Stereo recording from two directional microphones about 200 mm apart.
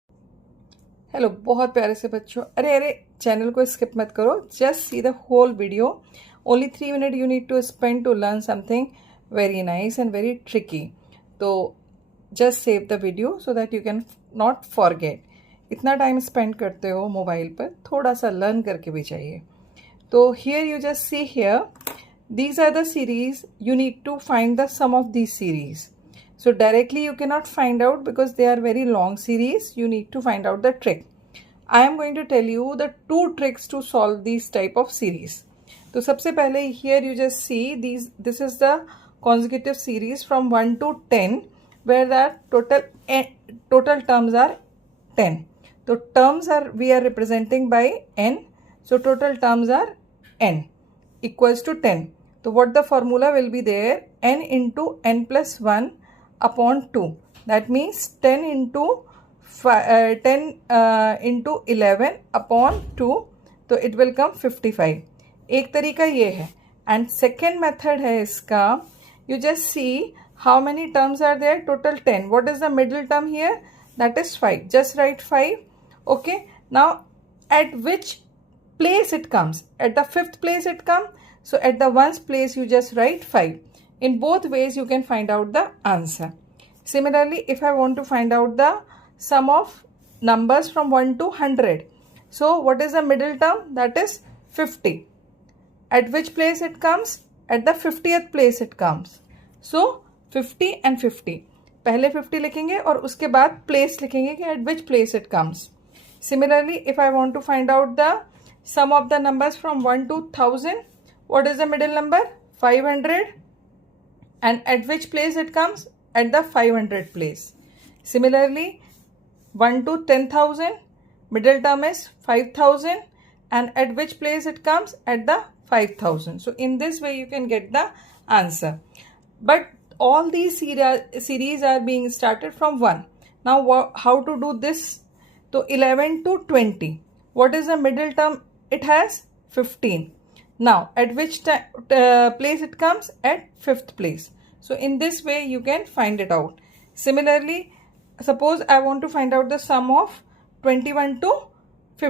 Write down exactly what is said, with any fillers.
Hello बहुत प्यारे से बच्चों, अरे अरे चैनल को स्किप मत करो, just see the whole video. Only three minute you need to spend to learn something very nice and very tricky. तो just save the video so that you can not forget. इतना time spend करते हो mobile पर, थोड़ा सा learn करके भी चाहिए. तो here you just see here, these are the series. You need to find the sum of these series. So directly you cannot find out because they are very long series. You need to find out the trick. I am going to tell you the two tricks to solve these type of series. तो सबसे पहले here you just see these. This is the consecutive series from one to ten, where the total total terms are ten. So terms are we are representing by n. So total terms are n equals to ten. So what the formula will be there, n into n plus one upon two. That means ten into uh, ten uh, into eleven upon two. तो it will come fifty-five. एक तरीका ये है. And second method है इसका, you just see how many terms are there, total ten. What is the middle term here? That is five. Just write five. Okay. Now at which place it comes? At the fifth place it comes. So at the ones place you just write five. In both ways you can find out the answer. Similarly, if I want to find out the sum of numbers from one to one hundred. So what is the middle term? That is fifty. At which place it comes? At the fiftieth place it comes. So fifty and fifty. पहले fifty लिखेंगे और उसके बाद place लिखेंगे कि at which place it comes. Similarly, if I want to find out the sum of the numbers from one to one thousand. What is the middle number? five hundred. And at which place it comes? At the five hundred place. Similarly, one to ten thousand. Middle term is five thousand. And at which place it comes? At the five thousand. So in this way you can get the answer. But all these series are being started from one. Now how to do this? So eleven to twenty. What is the middle term? It has fifteen. Now at which uh, place it comes? At fifth place. So in this way you can find it out. Similarly, suppose I want to find out the sum of twenty-one to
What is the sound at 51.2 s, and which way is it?
A woman's voice, 20° right (ahead or behind).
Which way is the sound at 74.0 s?
20° right (ahead or behind).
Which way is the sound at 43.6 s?
25° right (ahead or behind).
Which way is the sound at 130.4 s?
20° right (ahead or behind).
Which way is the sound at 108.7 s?
25° right (ahead or behind).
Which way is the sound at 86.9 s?
20° right (ahead or behind).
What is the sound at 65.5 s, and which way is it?
A woman's voice, 20° right (ahead or behind).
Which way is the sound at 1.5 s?
25° right (ahead or behind).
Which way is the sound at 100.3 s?
25° right (ahead or behind).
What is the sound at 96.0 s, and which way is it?
A woman's voice, 20° right (ahead or behind).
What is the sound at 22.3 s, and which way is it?
Speech, 25° right (ahead or behind).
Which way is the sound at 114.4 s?
20° right (ahead or behind).